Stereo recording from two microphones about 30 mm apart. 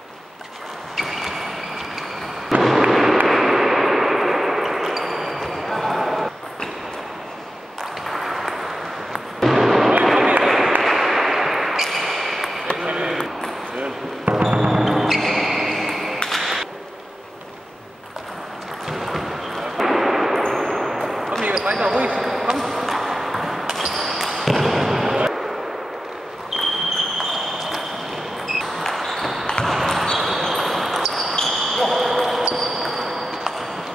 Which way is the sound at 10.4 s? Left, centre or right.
Centre.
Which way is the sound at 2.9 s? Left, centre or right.
Centre.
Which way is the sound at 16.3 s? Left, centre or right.
Centre.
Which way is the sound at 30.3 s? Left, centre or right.
Centre.